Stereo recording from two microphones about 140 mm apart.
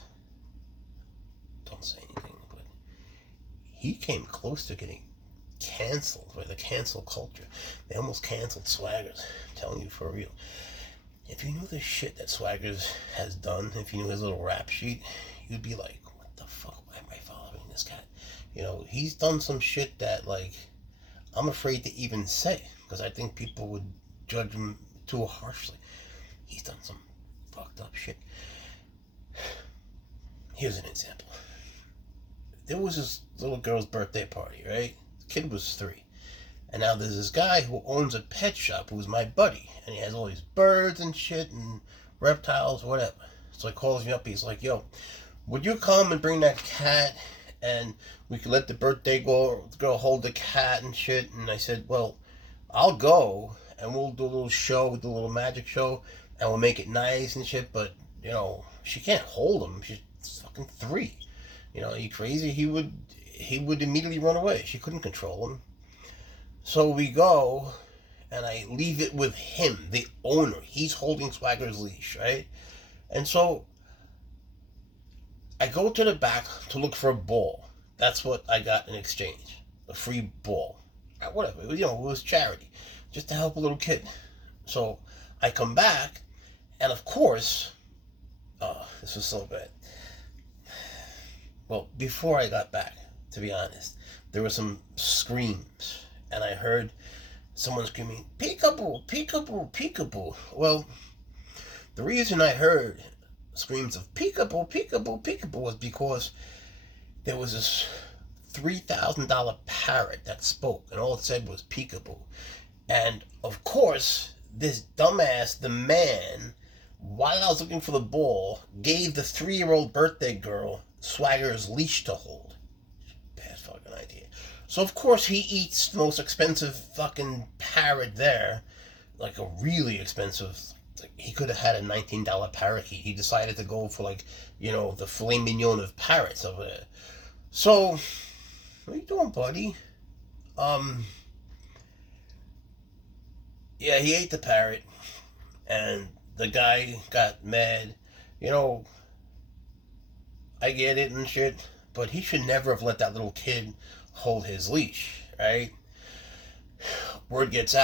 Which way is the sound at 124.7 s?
50° right (ahead or behind).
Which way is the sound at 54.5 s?
55° right (ahead or behind).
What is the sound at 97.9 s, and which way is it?
Speech, 55° right (ahead or behind).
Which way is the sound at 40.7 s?
45° right (ahead or behind).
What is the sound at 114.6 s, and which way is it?
Speech, 60° right (ahead or behind).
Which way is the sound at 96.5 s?
50° right (ahead or behind).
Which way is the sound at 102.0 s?
50° right (ahead or behind).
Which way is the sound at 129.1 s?
55° right (ahead or behind).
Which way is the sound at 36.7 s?
50° right (ahead or behind).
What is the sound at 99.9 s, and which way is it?
Speech, 55° right (ahead or behind).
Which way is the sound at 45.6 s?
50° right (ahead or behind).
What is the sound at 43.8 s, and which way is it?
Speech, 60° right (ahead or behind).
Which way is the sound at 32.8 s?
55° right (ahead or behind).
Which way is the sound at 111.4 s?
55° right (ahead or behind).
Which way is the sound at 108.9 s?
50° right (ahead or behind).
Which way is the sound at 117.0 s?
40° right (ahead or behind).